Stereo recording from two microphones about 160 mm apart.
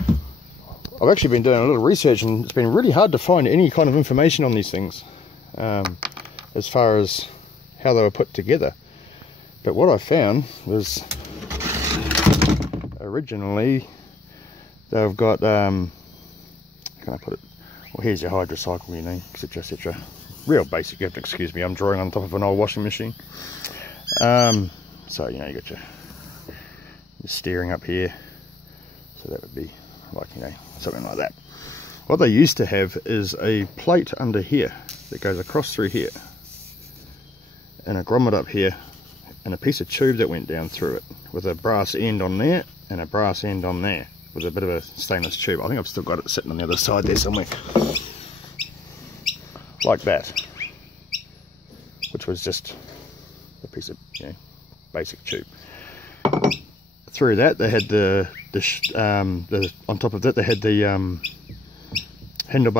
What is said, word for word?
I've actually been doing a little research, and it's been really hard to find any kind of information on these things um, as far as how they were put together. But what I found was originally they've got, um, how can I put it? Well, here's your hydrocycle, you know, et cetera, et cetera. Real basic, you have to excuse me, I'm drawing on top of an old washing machine. Um, so, you know, you got your, your steering up here. So that would be like, you know, something like that. What they used to have is a plate under here that goes across through here, and a grommet up here, and a piece of tube that went down through it with a brass end on there and a brass end on there with a bit of a stainless tube. I think I've still got it sitting on the other side there somewhere. Like that. Which was just a piece of, you know, basic tube. Through that they had the, the, um, the on top of that they had the um, handlebar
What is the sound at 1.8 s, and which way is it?
Speech, 25° left (ahead or behind).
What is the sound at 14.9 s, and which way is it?
Speech, 15° left (ahead or behind).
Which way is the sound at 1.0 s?
45° left (ahead or behind).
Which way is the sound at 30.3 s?
20° left (ahead or behind).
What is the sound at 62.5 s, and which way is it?
Speech, 15° left (ahead or behind).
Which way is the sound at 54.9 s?
15° left (ahead or behind).